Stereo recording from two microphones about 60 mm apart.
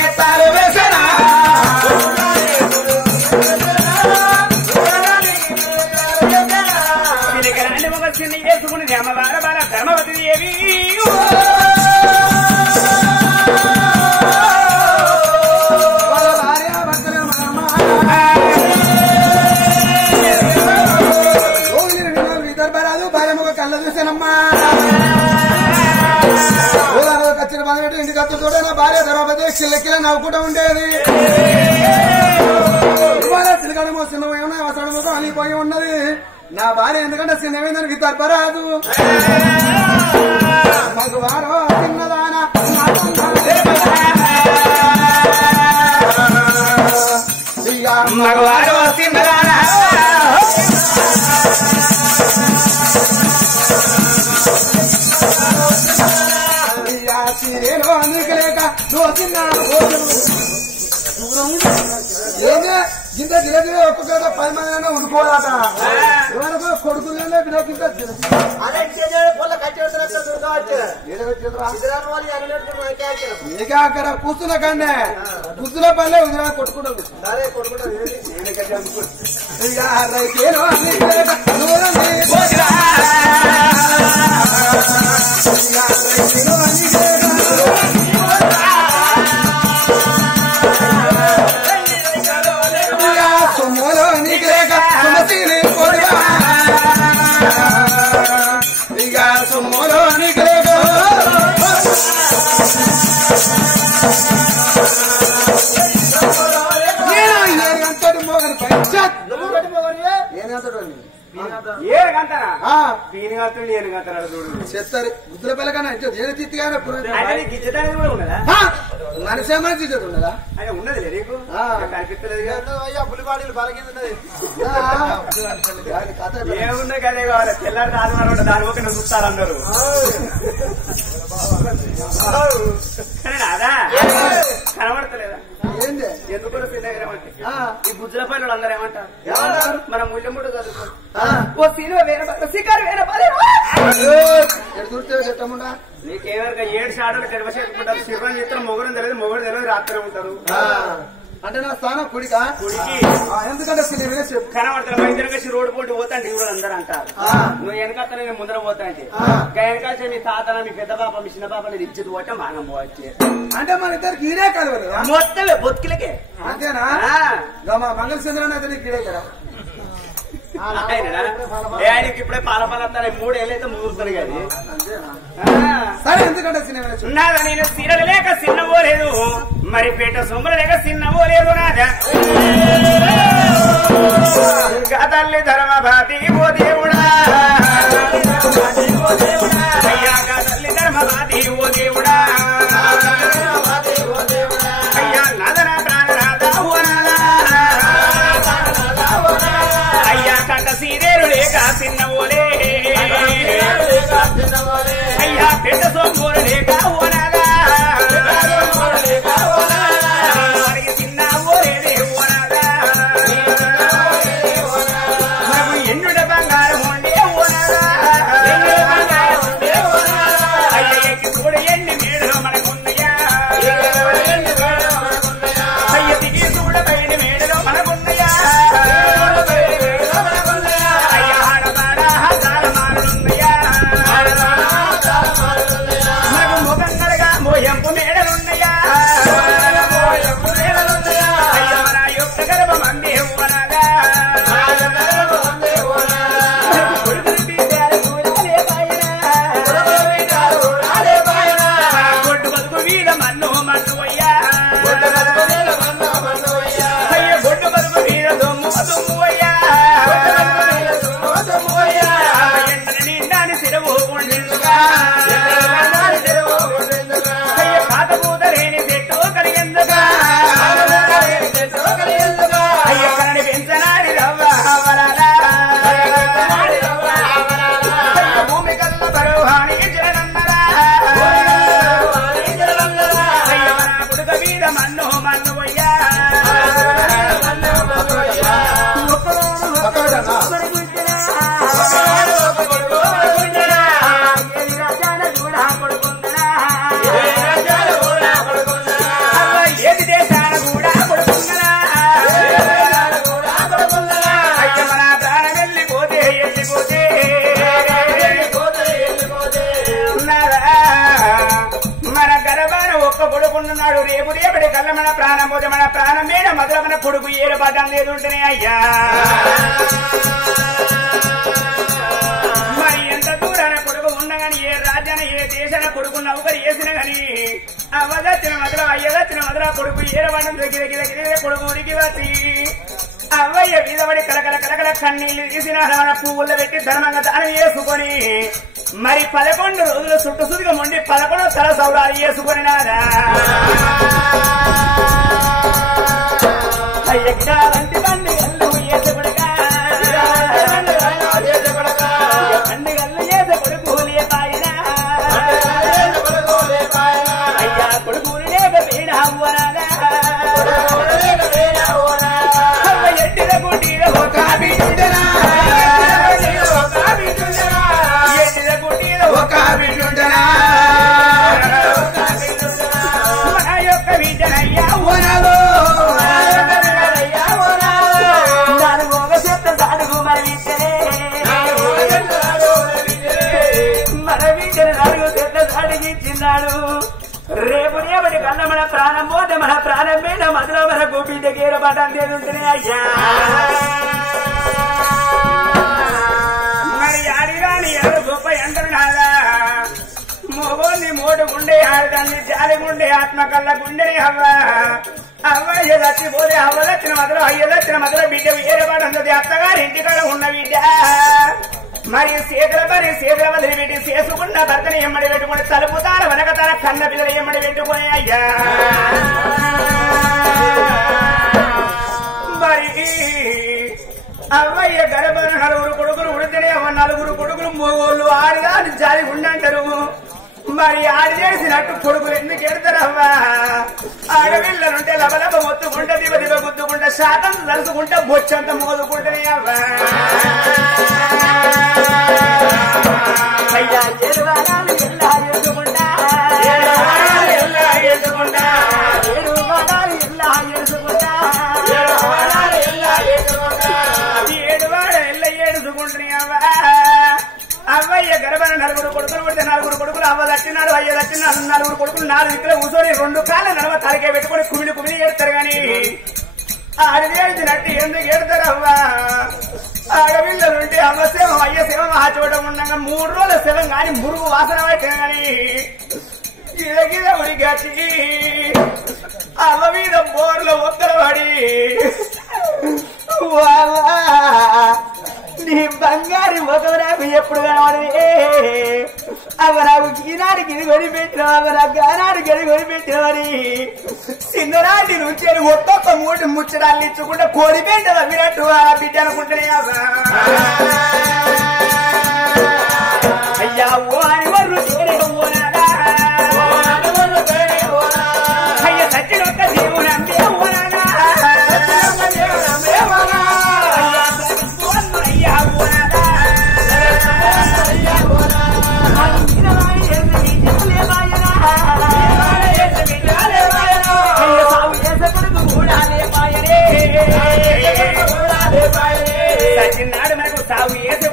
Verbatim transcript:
ధర్మవతి దేవి విదర్భరాజు భార్యముఖ కళ్ళ చూసానమ్మా వచ్చిన పదవి ఇంటి కత్తు చూడ నా భార్య ధర్మపతి చిల్లెక్కిల నవ్వుకుంటూ ఉండేది చిలకడమో చిన్నమో అవసరమో అనిపోయి ఉన్నది నా భార్య ఎందుకంటే చిన్నమైందని విదర్భరాజు మగవారో చిన్నదానా మగవారో చిన్నదానా సీరేలో అందుకలేక దోచిన్నా ఇంత గిరగిర ఒక్కొక్క పది మంది ఉడుకోవాలట ఎవరికో కొడుకులనే బిడ్డకింత నీకే అక్కడ కూర్చున్న కన్నే కూర్చున్న పనిలే ఉదిరా కొట్టుకుంటుంది చెప్తారు గుద్దుల పిల్లకన్నా నేను తిత్తిగానే మనిషి ఏమైనా తీసేది ఉన్నదా ఉన్నది నీకు కనిపిస్తలేదు పులిపాడీలు బలకింది ఏమున్నా కదే కావాలి తెల్లారి రాజమారు దాని ఒక చూస్తారన్నారు రాదా కనబడతలేదా ఏంది ఎందుకు ఈ గుజ్జల పల్లెలు అందరూ ఏమంటారు మన మూల్యం కూడా చదువుకో సీనియర్ వేరే శిఖర్ వేరే చెప్తాముండా నీకేమరక ఏడు షాడలు తెరవసేసుకుంటారు శివం చిత్రం మొగుడు తెలియదు మొగుడు తెలియదు రాత్రి ఉంటారు అంటే నా స్థానం కుడికా కుడికి ఎందుకంటే కనబడతారు ఇద్దరు రోడ్డు పోటీ పోతాంటే కూడా అందరూ అంటారు నువ్వు వెనకాల నేను ముందర పోతాంటే వెనకాల మీ తాతన మీ పెద్ద పాప మీ చిన్న పాప నేను ఇచ్చేది పోతే మానం పోవచ్చు అంటే మన ఇద్దరికి ఈడే కలవదు మొత్తమే బొత్తులకే అంతేనా మా మంగళచంద్రన్ అయితే నీకు ఈడే కదా ఆయనకి ఇప్పుడే పాల పాల మూడు ఏళ్ళైతే ముగురుతారు కదా సరే ఎందుకంటే ఉన్నదా నేను సీరలు లేక చిన్నవోలేదు మరి పేట సొమ్మలు లేక చిన్నవోలేదు నాదా తల్లి ధర్మభాతి ఓ దేవుడా అయ్యా తల్లి ధర్మభాతి ఓ దేవుడా అయ్యా నాదనా ప్రాణనాథ ఓ నాదా అయ్యా కంట సీరేరు లేక చిన్నవోలే అయ్యా పేట సొమ్మలు లేక ఓ నాదా రేపు రేపటి కళ్ళ మన ప్రాణం పోతే మన ప్రాణం మీద మొదల మన కొడుకు ఏడు పడ్డం లేదు ఉంటేనే అయ్యా మరి ఎంత దూరాన కొడుకు ఉండగాని ఏ రాజ్యాన ఏ దేశాన కొడుకు నౌకరు వేసిన గాని అవ్వగచ్చిన మొదల అయ్యగచ్చిన మొదల కొడుకు ఏడవడం దగ్గర దగ్గర కొడుకు ఉరికి వచ్చి అవ్వయ్య వీధబడి కలకల కలకల కన్నీళ్లు తీసిన మన పువ్వులు పెట్టి ధర్మంగా దానం చేసుకొని మరి పదకొండు రోజులు చుట్టు సుదిగా మొండి పదకొండు తల సౌరాలు చేసుకుని నాదా అయ్యలాంటి బండి గల్లు వేసపడగా బండి గల్లు వేసే కొడుకు లేపాయనా అయ్యా కొడుకు లేక పేడ అవ్వరాదా ఎట్టిన గుండీలో ఒక బిడ్డుంటనా మన యొక్క బిడ్డనయ్యా ఓనాలో దాని మోగ చెత్త దాడుగు మన బిడ్డనే మన బిడ్డను అడుగు చెత్త దాడిగిచ్చిన్నాడు రేపు రేపటి కళ్ళ మన ప్రాణం పోతే మన ప్రాణం మీద మధుర మనకు బిడ్డకేర పటం తెలుంటేనే అయ్యా మరి ఆడిరాని ఎవరు గొప్ప ఎందరు నాదా మోగోని మోటు గుండె ఆడదాన్ని జాలి గుండె ఆత్మ కళ్ళ గుండెని అవ్వ అవ్వయ్య చచ్చిపోతే అవ్వలచ్చిన మధుర అయ్యలచ్చిన మధుర బిడ్డ ఏరబడి అత్తగారి ఇంటికాడ ఉన్న బిడ్డ మరి చేతుల పని చేతుల వదిలి పెట్టి చేసుకున్న భర్తని ఎమ్మడి పెట్టుకుని తలుపుతార వెనకతార కన్న పిల్లలు ఎమ్మడి పెట్టుకుని అయ్యా మరి అవ్వయ్య గర్భ నలుగురు కొడుకులు ఉడితేనే అవ్వ నలుగురు కొడుకులు మోగోళ్ళు ఆడిదాని జాలి ఉండంటారు మరి ఆడి చేసినట్టు కొడుకులు ఎందుకు ఎడతారవ్వా ఆడపిల్లలుంటే లబలబ మొత్తుకుంటా దివ దివ గుద్దుకుంటా శాతం తలుసుకుంటా బొచ్చంత మోదుకుంటేనే అవ్వా అయ్యా ఏడు వారాలు ఎల్లా ఎదుకుంటా ఏడు వారాలు ఎల్లా ఎదుకుంటా ఏడు వారాలు ఎల్లా ఎదుకుంటా ఏడు వారాలు ఎల్లా ఎదుకుంటా ఏడు వాడ ఎల్ల ఏడుచుకుంటున్నా అవ్వా అవ్వయ్య గర్భన నలుగురు కొడుకులు పడితే నలుగురు కొడుకులు అవ్వ దచ్చినాడు అయ్య దచ్చినాడు నలుగురు కొడుకులు నాలుగు ఇక్కడ కూర్చొని రెండు కాళ్ళ నడవ తలకే పెట్టుకుని కుమిడి కుమిడి ఏడుతారు గాని ఆడదేడినట్టు ఎందుకు ఏడుతారు అవ్వా ఆడపిల్లలుంటే అవ్వ శవం అయ్య శవం ఆ చోట ఉండగా మూడు రోజుల శవం గాని మురుగు వాసన పట్టే గాని గిరగిర ఉడిగచ్చి అవ్వ మీద బోర్లో ఒక్కరు పడి నీ బంగారి ముఖం నాకు ఎప్పుడు కనబడి అవ నాకు ఈనాడు గిరి కొనిపెట్టిన అవ నాకు ఆనాడు గడి కొనిపెట్టినవని చిన్ననాటి నుంచి ఒక్కొక్క మూడు ముచ్చడాలు ఇచ్చుకుంటే కోడిపెట్ట అవినట్టు ఆ బిడ్డ అనుకుంటేనే అయ్యా ఓ అని వర్రు అయ్య సచ్చినొక్క దేవుడు అంతే సచిన్నాడు మనకు సాగు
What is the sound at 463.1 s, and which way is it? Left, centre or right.
Speech, right.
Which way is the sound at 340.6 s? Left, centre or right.
Right.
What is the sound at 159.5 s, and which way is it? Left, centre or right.
Speech, right.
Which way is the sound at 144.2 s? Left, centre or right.
Centre.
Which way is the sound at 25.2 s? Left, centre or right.
Centre.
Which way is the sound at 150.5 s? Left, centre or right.
Centre.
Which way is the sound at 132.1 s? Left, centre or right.
Right.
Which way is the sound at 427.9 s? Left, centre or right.
Right.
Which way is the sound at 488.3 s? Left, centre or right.
Right.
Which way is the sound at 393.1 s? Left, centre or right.
Centre.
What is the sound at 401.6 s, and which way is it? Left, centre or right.
Music, right.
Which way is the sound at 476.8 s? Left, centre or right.
Right.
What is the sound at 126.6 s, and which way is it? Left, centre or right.
A man's voice, right.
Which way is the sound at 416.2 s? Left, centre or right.
Right.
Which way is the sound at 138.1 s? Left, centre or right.
Right.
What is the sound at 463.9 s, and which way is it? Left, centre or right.
Speech, right.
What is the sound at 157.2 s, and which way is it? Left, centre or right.
Speech, right.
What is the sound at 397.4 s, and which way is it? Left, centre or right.
Music, right.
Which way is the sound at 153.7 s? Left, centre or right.
Right.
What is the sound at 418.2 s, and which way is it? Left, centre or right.
Music, right.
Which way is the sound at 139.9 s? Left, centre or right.
Right.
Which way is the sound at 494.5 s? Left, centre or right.
Right.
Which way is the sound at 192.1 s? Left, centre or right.
Centre.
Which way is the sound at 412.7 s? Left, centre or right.
Right.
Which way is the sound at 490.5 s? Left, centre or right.
Right.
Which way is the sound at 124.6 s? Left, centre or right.
Centre.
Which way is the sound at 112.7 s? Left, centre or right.
Centre.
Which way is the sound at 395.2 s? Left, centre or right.
Centre.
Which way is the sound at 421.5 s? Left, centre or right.
Centre.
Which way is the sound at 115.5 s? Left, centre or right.
Centre.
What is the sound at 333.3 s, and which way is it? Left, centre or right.
Speech, right.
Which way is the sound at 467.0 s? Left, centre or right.
Right.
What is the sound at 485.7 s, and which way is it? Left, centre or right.
Speech, right.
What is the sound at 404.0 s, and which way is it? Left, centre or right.
Speech, right.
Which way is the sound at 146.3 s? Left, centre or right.
Right.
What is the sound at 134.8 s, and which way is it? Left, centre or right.
A woman's voice, right.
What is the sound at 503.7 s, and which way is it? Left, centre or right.
Music, right.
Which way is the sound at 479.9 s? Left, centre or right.
Right.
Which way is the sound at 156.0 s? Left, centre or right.
Right.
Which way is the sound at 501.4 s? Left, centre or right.
Centre.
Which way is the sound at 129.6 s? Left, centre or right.
Left.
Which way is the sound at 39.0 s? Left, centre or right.
Centre.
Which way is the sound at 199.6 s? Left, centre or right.
Centre.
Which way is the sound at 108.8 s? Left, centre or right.
Centre.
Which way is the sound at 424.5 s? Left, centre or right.
Right.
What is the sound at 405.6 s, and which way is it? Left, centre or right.
Speech, right.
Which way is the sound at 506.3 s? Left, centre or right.
Right.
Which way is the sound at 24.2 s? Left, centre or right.
Right.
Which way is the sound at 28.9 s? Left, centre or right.
Right.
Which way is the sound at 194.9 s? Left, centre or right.
Centre.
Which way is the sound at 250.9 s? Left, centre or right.
Centre.